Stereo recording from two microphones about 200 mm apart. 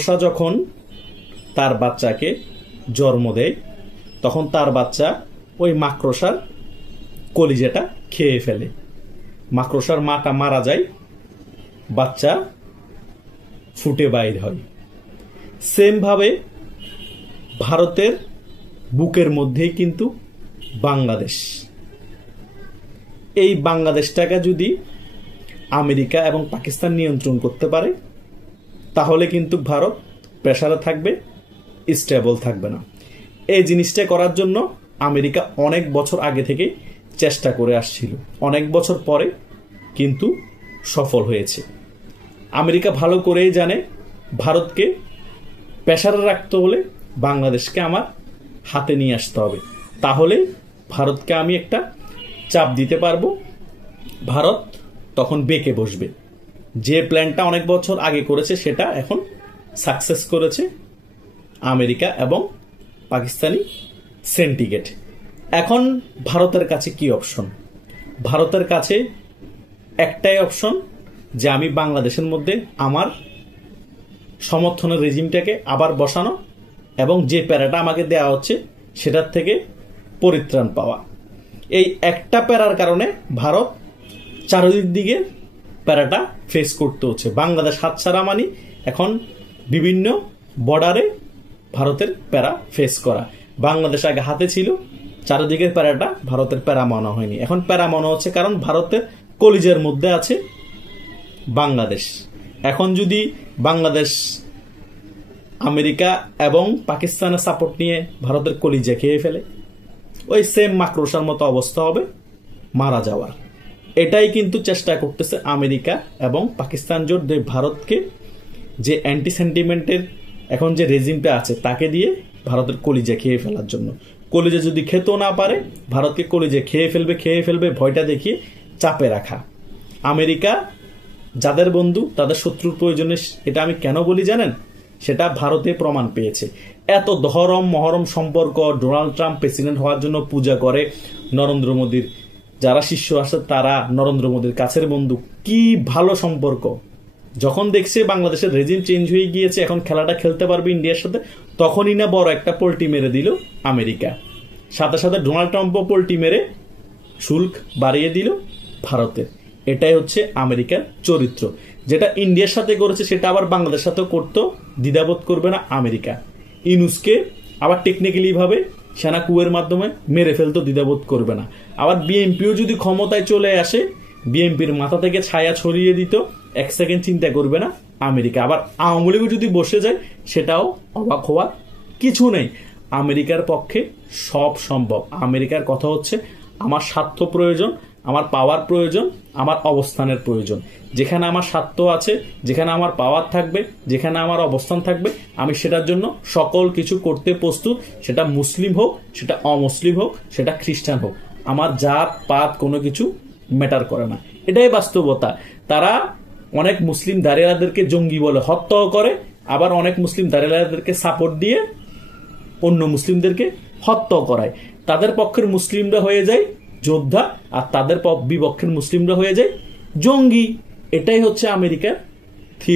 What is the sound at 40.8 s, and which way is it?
Speech, 40° left (ahead or behind).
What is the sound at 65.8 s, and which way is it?
Speech, 40° left (ahead or behind).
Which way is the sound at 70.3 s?
10° left (ahead or behind).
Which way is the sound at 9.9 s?
5° left (ahead or behind).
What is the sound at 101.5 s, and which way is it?
Speech, 5° left (ahead or behind).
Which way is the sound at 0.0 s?
10° left (ahead or behind).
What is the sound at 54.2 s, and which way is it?
Speech, centre (ahead or behind).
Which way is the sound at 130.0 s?
5° left (ahead or behind).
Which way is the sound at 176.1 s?
5° left (ahead or behind).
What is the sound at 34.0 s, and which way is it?
Speech, 5° left (ahead or behind).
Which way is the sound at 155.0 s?
5° left (ahead or behind).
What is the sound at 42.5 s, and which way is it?
Speech, centre (ahead or behind).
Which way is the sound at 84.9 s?
40° left (ahead or behind).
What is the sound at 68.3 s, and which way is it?
Speech, 10° left (ahead or behind).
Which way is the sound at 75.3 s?
5° left (ahead or behind).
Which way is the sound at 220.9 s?
5° left (ahead or behind).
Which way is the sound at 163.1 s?
5° left (ahead or behind).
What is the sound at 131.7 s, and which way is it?
Speech, 10° left (ahead or behind).